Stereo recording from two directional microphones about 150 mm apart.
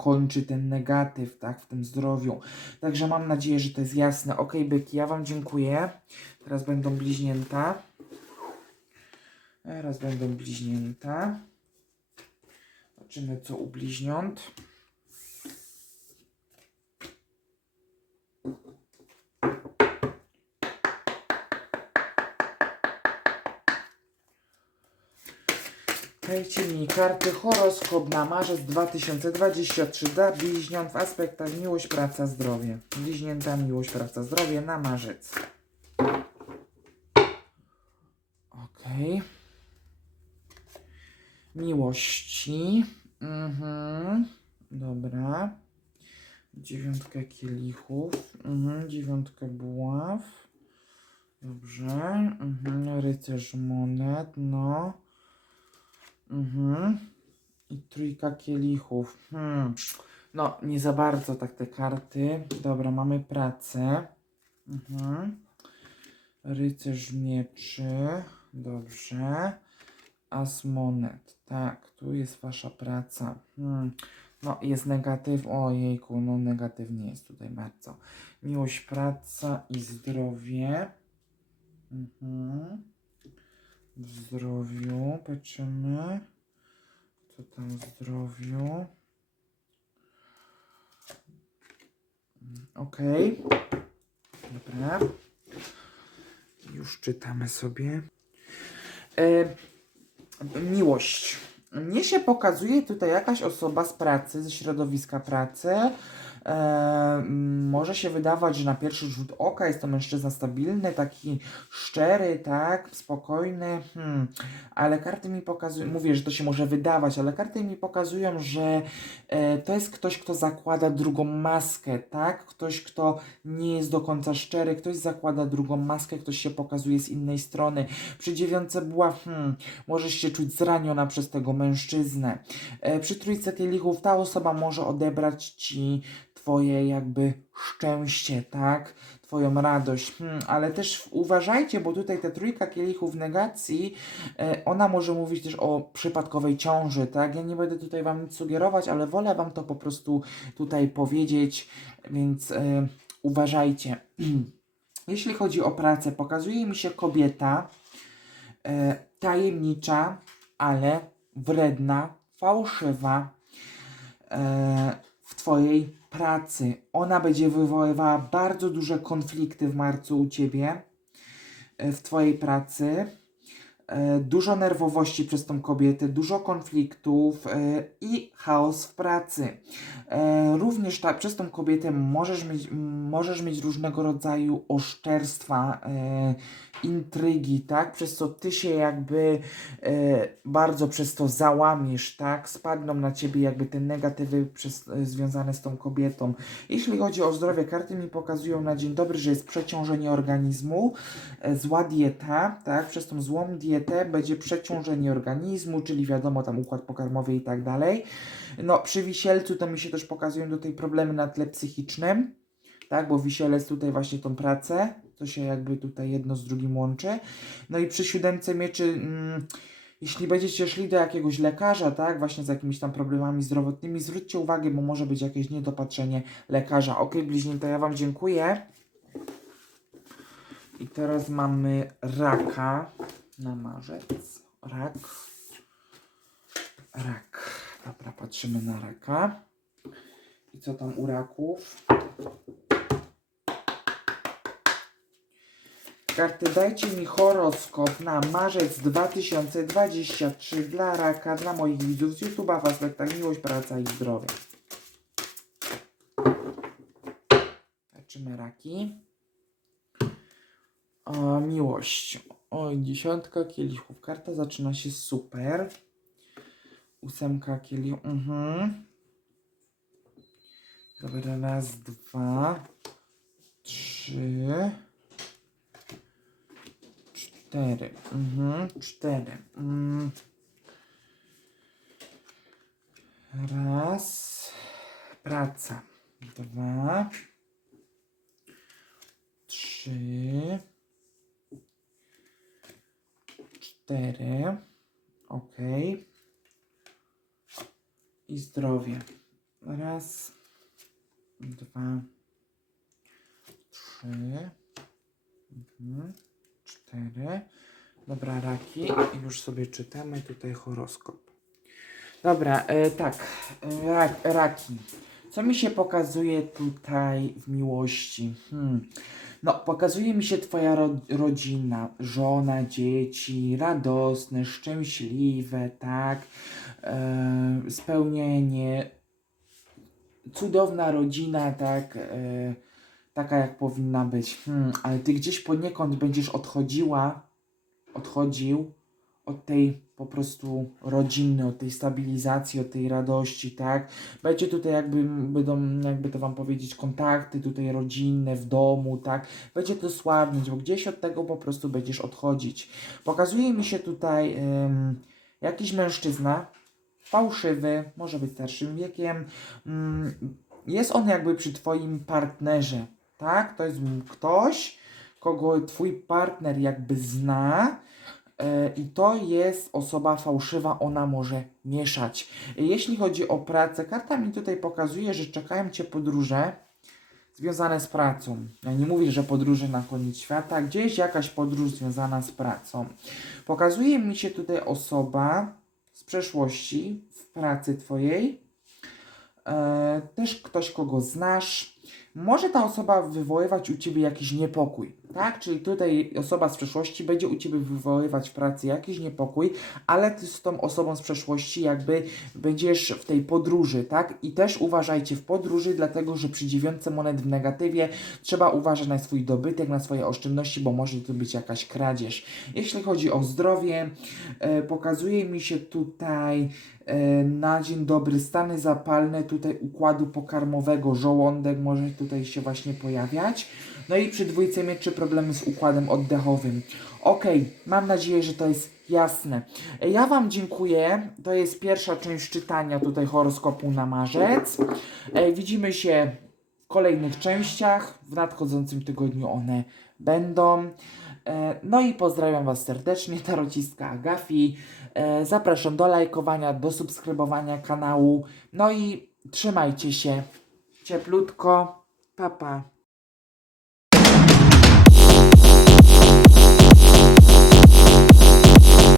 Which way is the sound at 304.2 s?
30° right (ahead or behind).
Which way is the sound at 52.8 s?
30° right (ahead or behind).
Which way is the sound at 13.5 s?
5° left (ahead or behind).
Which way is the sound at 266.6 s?
40° right (ahead or behind).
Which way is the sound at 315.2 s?
35° right (ahead or behind).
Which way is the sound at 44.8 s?
30° right (ahead or behind).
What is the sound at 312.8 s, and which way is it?
Speech, 10° right (ahead or behind).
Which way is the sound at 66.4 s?
40° right (ahead or behind).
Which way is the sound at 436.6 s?
45° right (ahead or behind).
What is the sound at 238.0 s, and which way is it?
Speech, 35° right (ahead or behind).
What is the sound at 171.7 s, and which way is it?
Speech, 25° right (ahead or behind).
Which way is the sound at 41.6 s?
35° right (ahead or behind).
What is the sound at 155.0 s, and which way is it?
Speech, 30° right (ahead or behind).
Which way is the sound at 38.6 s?
30° right (ahead or behind).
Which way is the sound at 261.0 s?
20° right (ahead or behind).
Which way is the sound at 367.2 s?
30° right (ahead or behind).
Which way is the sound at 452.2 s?
20° left (ahead or behind).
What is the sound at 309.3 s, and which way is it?
Speech, 10° left (ahead or behind).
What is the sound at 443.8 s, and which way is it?
Speech, 55° right (ahead or behind).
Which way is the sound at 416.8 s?
25° right (ahead or behind).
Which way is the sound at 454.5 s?
Centre (ahead or behind).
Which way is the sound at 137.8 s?
25° right (ahead or behind).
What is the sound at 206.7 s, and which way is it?
Speech, 25° right (ahead or behind).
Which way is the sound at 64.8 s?
15° right (ahead or behind).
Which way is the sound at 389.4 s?
30° right (ahead or behind).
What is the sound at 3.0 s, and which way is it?
A man's voice, 40° right (ahead or behind).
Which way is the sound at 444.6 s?
45° right (ahead or behind).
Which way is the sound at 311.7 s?
10° left (ahead or behind).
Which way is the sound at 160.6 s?
30° right (ahead or behind).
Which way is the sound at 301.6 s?
30° right (ahead or behind).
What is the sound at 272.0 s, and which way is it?
Speech, 30° right (ahead or behind).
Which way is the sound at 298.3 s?
35° right (ahead or behind).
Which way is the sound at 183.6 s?
35° right (ahead or behind).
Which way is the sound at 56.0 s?
15° right (ahead or behind).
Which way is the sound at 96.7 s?
15° left (ahead or behind).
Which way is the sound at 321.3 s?
20° right (ahead or behind).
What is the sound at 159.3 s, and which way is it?
Speech, 40° right (ahead or behind).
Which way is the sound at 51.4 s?
15° right (ahead or behind).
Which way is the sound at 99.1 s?
15° right (ahead or behind).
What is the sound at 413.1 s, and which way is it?
Speech, 40° right (ahead or behind).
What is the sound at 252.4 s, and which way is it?
Speech, 25° right (ahead or behind).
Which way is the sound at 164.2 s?
25° right (ahead or behind).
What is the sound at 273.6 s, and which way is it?
Speech, 40° right (ahead or behind).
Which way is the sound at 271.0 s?
15° right (ahead or behind).